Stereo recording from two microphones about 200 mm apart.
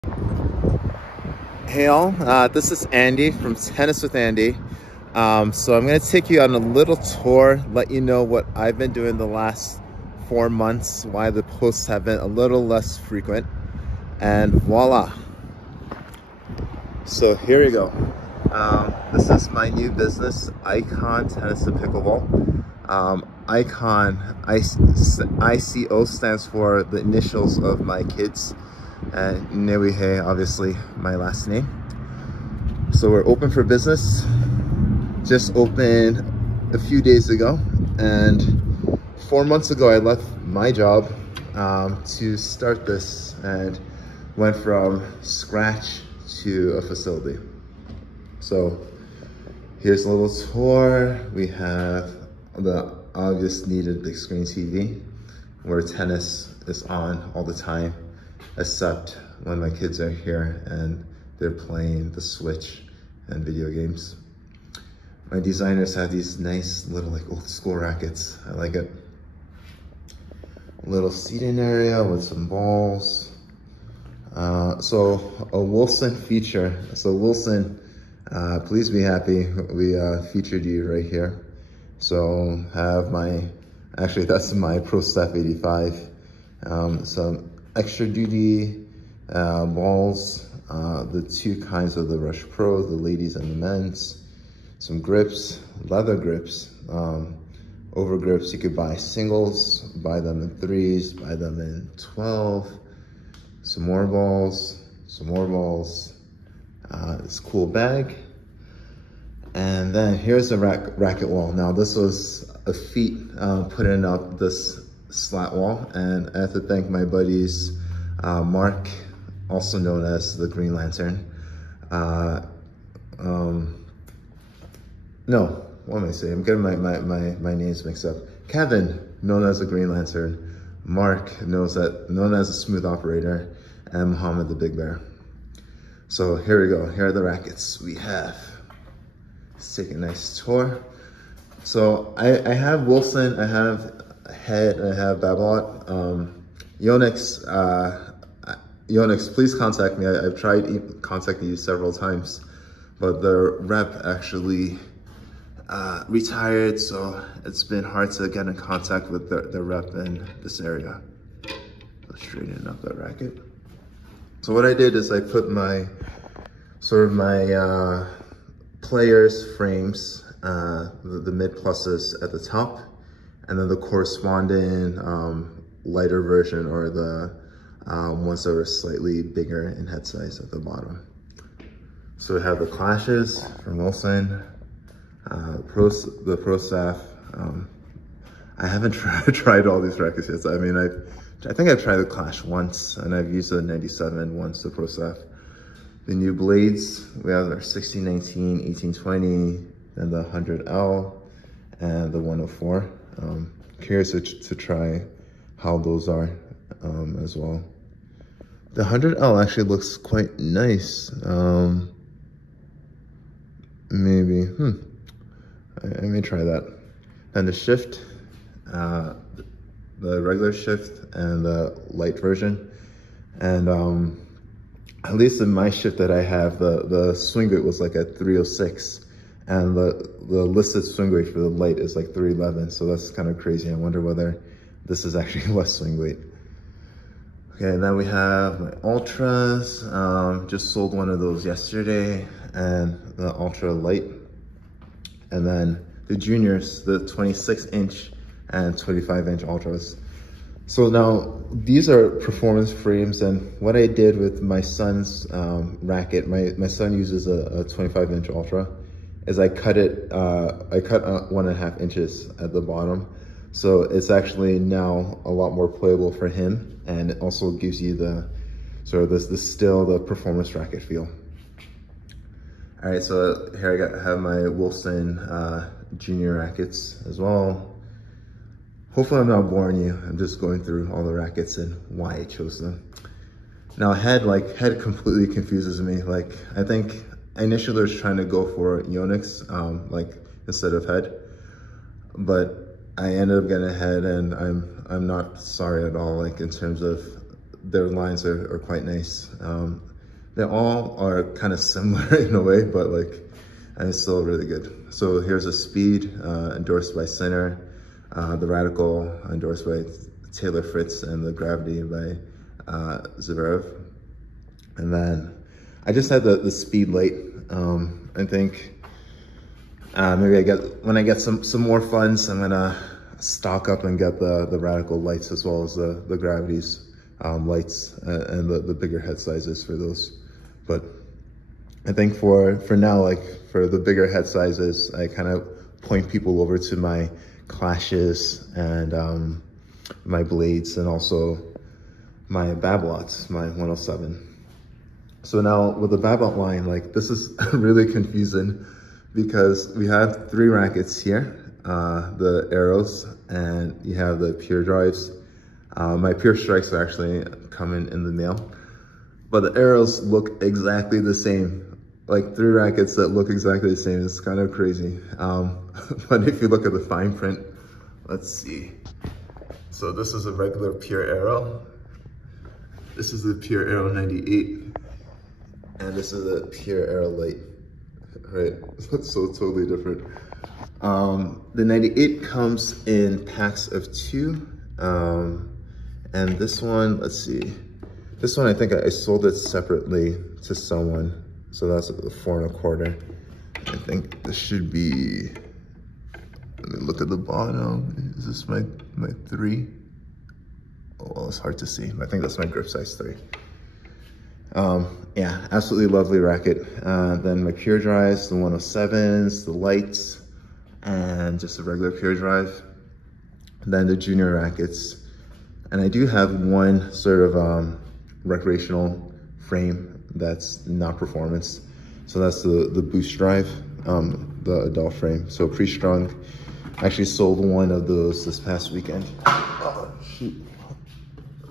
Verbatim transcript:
Hey all, uh, this is Andy from Tennis with Andy. Um, so I'm going to take you on a little tour, let you know what I've been doing the last four months, why the posts have been a little less frequent, and voila. So here you go. Um, this is my new business, Icon Tennis and Pickleball. Um, Icon, I C O stands for the initials of my kids, and Newihe, obviously my last name. So we're open for business. Just opened a few days ago, and four months ago I left my job um, to start this and went from scratch to a facility. So here's a little tour. We have the obvious needed big screen T V where tennis is on all the time, except when my kids are here and they're playing the Switch and video games. My designers have these nice little like old school rackets. I like it. A little seating area with some balls. Uh, so a Wilson feature. So Wilson, uh, please be happy we uh, featured you right here. So have my, actually that's my Pro Steph eighty-five. Um, some extra duty uh, balls, uh, the two kinds of the Rush Pro, the ladies and the men's. Some grips, leather grips, um, over grips. You could buy singles, buy them in threes, buy them in twelve. Some more balls, some more balls. Uh, this cool bag. And then here's a rack, racket wall. Now this was a feat uh, putting up this slat wall, and I have to thank my buddies, uh, Mark, also known as the Green Lantern. Uh, um, no, what am I saying? I'm getting my, my, my, my names mixed up. Kevin, known as the Green Lantern. Mark, knows that, known as a Smooth Operator, and Muhammad the Big Bear. So here we go. Here are the rackets we have. Let's take a nice tour. So I, I have Wilson, I have Head, I have Babolat. Um, Yonex, uh, Yonex, please contact me. I, I've tried contacting you several times, but the rep actually uh, retired, so it's been hard to get in contact with the, the rep in this area. Let's straighten up that racket. So what I did is I put my, sort of my uh, players' frames, uh, the, the mid pluses at the top, and then the corresponding um, lighter version, or the um, ones that are slightly bigger in head size at the bottom. So we have the Clashes from Wilson, uh, Pro, the Pro Staff. Um, I haven't tried, tried all these rackets yet. I mean, I've, I think I've tried the Clash once, and I've used the ninety-seven once, the Pro Staff. The new blades, we have our sixteen nineteen, eighteen twenty, and the one hundred L, and the one oh four. Um, curious to, to try how those are um, as well. The one hundred L actually looks quite nice. Um, maybe, hmm, I, I may try that. And the shift, uh, the regular shift and the light version. And um, at least in my shift that I have, the, the swing weight was like at three oh six. And the, the listed swing weight for the light is like three eleven. So that's kind of crazy. I wonder whether this is actually less swing weight. Okay, and then we have my Ultras. Um, just sold one of those yesterday, and the Ultra Light. And then the Juniors, the twenty-six inch and twenty-five inch Ultras. So now these are performance frames, and what I did with my son's um, racket, my, my son uses a, a twenty-five inch Ultra, is I cut it, uh, I cut uh, one and a half inches at the bottom. So it's actually now a lot more playable for him, and it also gives you the sort of this, this still the performance racket feel. All right, so here I got have my Wilson uh, Junior rackets as well. Hopefully I'm not boring you. I'm just going through all the rackets and why I chose them. Now head, like head completely confuses me. Like I think initially I was trying to go for Yonex, um, like instead of head, but I ended up getting ahead, and I'm I'm not sorry at all. Like in terms of their lines are, are quite nice. Um, they all are kind of similar in a way, but like and it's still really good. So here's a Speed uh, endorsed by Sinner, uh, the Radical endorsed by Taylor Fritz, and the Gravity by uh, Zverev. And then I just had the the Speed Light. Um, I think. Uh, maybe I get, when I get some, some more funds, I'm gonna stock up and get the, the Radical lights as well as the, the Gravities um, lights uh, and the, the bigger head sizes for those. But I think for, for now, like for the bigger head sizes, I kind of point people over to my Clashes and um, my Blades, and also my Babolat's, my one oh seven. So now with the Babolat line, like this is really confusing, because we have three rackets here, uh, the Arrows, and you have the Pure Drives. Uh, my Pure Strikes are actually coming in the mail, but the Arrows look exactly the same. Like three rackets that look exactly the same. It's kind of crazy. Um, but if you look at the fine print, let's see. So this is a regular Pure Arrow. This is the Pure Arrow ninety-eight, and this is the Pure Arrow Light. Right, that's so totally different. Um, the ninety-eight comes in packs of two, um, and this one, let's see, this one I think I, I sold it separately to someone, so that's the four and a quarter. I think this should be. Let me look at the bottom. Is this my my three? Oh, well, it's hard to see. I think that's my grip size three. Um, yeah, absolutely lovely racket. Uh, then my Pure Drives, the one oh sevens, the lights, and just a regular Pure Drive. And then the Junior rackets. And I do have one sort of um, recreational frame that's not performance. So that's the, the Boost Drive, um, the adult frame. So pre-strung. I actually sold one of those this past weekend. Oh, shoot.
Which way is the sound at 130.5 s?
15° left (ahead or behind).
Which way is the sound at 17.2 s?
45° left (ahead or behind).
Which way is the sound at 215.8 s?
10° left (ahead or behind).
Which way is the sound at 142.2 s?
10° left (ahead or behind).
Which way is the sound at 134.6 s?
5° right (ahead or behind).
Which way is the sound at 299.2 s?
15° left (ahead or behind).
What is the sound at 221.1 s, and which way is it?
Speech, 15° left (ahead or behind).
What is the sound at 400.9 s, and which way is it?
Speech, 15° left (ahead or behind).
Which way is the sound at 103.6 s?
15° left (ahead or behind).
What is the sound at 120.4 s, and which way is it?
Speech, 15° left (ahead or behind).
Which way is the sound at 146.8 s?
5° right (ahead or behind).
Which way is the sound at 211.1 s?
15° left (ahead or behind).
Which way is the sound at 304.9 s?
10° left (ahead or behind).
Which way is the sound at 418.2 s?
10° left (ahead or behind).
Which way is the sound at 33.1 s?
20° left (ahead or behind).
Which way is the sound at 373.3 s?
Centre (ahead or behind).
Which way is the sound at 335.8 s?
5° left (ahead or behind).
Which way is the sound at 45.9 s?
65° left (ahead or behind).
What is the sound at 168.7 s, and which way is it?
Speech, 5° left (ahead or behind).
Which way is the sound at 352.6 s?
10° left (ahead or behind).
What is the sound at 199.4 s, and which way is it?
Speech, 5° right (ahead or behind).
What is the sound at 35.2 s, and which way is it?
Speech, 65° left (ahead or behind).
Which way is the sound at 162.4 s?
5° left (ahead or behind).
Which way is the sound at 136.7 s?
15° left (ahead or behind).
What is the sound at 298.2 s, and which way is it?
Speech, 5° right (ahead or behind).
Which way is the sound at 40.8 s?
10° left (ahead or behind).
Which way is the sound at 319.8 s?
10° left (ahead or behind).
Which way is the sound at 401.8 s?
15° left (ahead or behind).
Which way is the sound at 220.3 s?
5° right (ahead or behind).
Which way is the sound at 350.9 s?
15° left (ahead or behind).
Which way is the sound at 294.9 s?
10° left (ahead or behind).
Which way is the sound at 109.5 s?
15° left (ahead or behind).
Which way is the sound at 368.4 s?
10° left (ahead or behind).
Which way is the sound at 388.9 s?
65° left (ahead or behind).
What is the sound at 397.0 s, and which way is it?
Speech, 10° left (ahead or behind).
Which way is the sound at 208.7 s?
20° left (ahead or behind).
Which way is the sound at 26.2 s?
20° left (ahead or behind).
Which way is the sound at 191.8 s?
15° left (ahead or behind).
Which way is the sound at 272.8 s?
10° left (ahead or behind).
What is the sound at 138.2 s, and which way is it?
Speech, 5° right (ahead or behind).